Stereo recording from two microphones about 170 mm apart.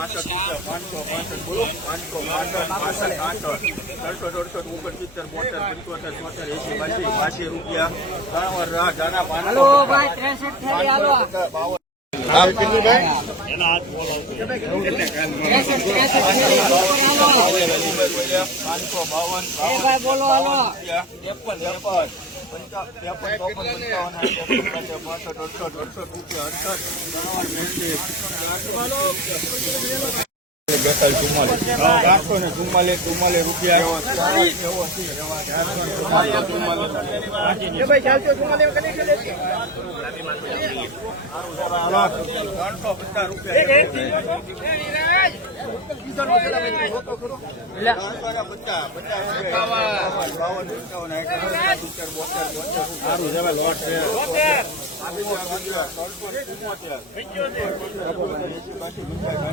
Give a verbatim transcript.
પાંસઠ રૂપિયા પાંચસો પાંસઠ બોલો પાંચસો પાંસઠ પાંસઠ આઠ ત્રણસો દોઢસો ઓગણસિત્તેર બોતેર પંચોતેર ચોતેર એસી બાસી બાસી રૂપિયા ત્રણ રાહ જાના પાંચસો બાવન પાંચસો બાવન ત્રેપન ત્રેપન ત્રેપન ચોપન પંચાવન પાંસઠ અડસઠ અડસઠ રૂપિયા અડસઠ બેતાલીસ ચુમ્માલીસ ચારસો ને ચુમ્માલીસ ચુમ્માલીસ રૂપિયા ત્રણસો પચાસ રૂપિયા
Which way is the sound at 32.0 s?
60° right (ahead or behind).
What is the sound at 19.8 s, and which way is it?
Speech, 40° right (ahead or behind).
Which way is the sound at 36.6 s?
30° right (ahead or behind).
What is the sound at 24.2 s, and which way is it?
A man's voice, 90° left.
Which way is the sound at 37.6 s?
70° right (ahead or behind).